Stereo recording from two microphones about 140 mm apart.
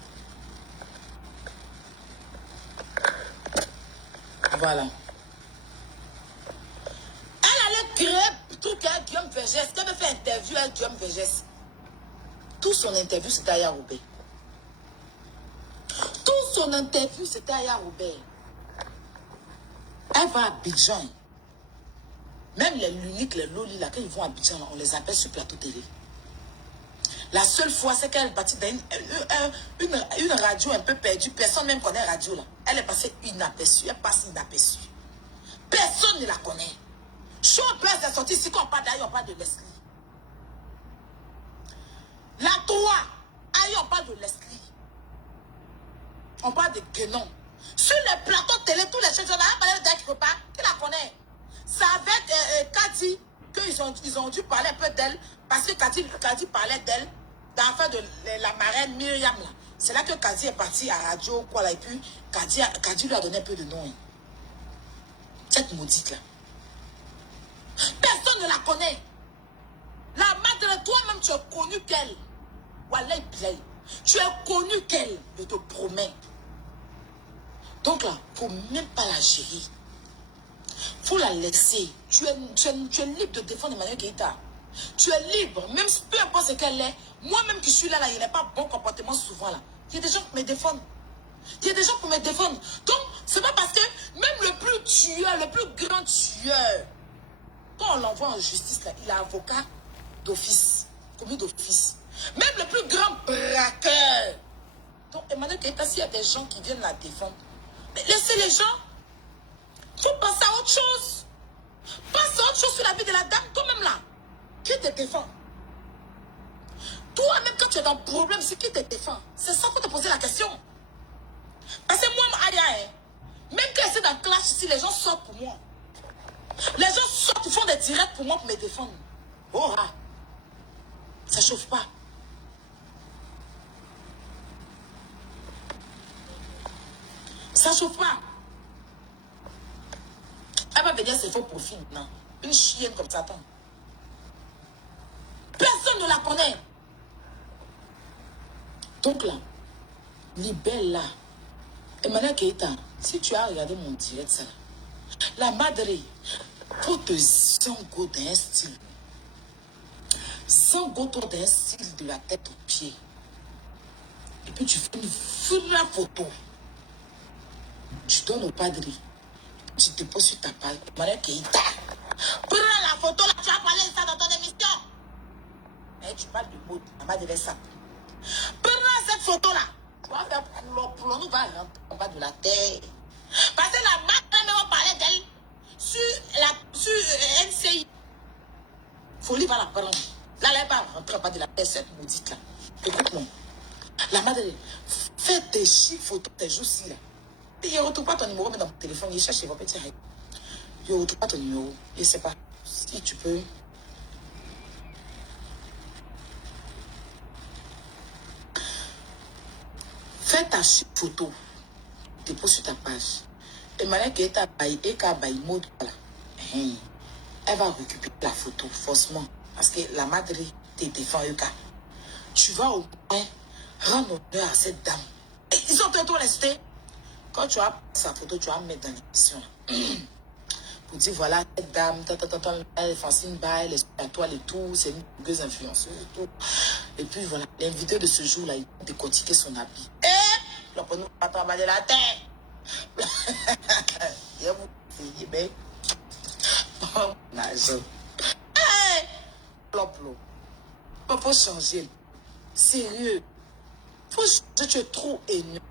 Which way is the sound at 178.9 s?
45° right (ahead or behind).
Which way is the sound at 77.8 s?
50° right (ahead or behind).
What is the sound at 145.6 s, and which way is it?
A woman's voice, 40° right (ahead or behind).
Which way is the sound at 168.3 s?
45° right (ahead or behind).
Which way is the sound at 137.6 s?
40° right (ahead or behind).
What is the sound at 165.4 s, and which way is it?
A woman's voice, 45° right (ahead or behind).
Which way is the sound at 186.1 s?
45° right (ahead or behind).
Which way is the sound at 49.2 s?
55° right (ahead or behind).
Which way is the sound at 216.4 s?
45° right (ahead or behind).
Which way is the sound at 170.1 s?
45° right (ahead or behind).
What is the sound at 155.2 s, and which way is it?
A woman's voice, 45° right (ahead or behind).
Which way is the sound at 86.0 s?
40° right (ahead or behind).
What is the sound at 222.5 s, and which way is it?
Speech, 50° right (ahead or behind).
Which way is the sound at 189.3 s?
45° right (ahead or behind).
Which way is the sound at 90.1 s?
55° right (ahead or behind).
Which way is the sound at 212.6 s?
50° right (ahead or behind).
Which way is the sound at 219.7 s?
40° right (ahead or behind).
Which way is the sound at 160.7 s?
45° right (ahead or behind).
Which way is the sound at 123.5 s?
45° right (ahead or behind).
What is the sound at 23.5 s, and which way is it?
A woman's voice, 60° right (ahead or behind).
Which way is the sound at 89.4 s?
45° right (ahead or behind).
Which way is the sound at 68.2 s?
50° right (ahead or behind).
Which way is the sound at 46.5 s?
65° right (ahead or behind).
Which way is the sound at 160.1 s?
45° right (ahead or behind).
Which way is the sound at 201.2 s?
45° right (ahead or behind).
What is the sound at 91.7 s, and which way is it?
A woman's voice, 50° right (ahead or behind).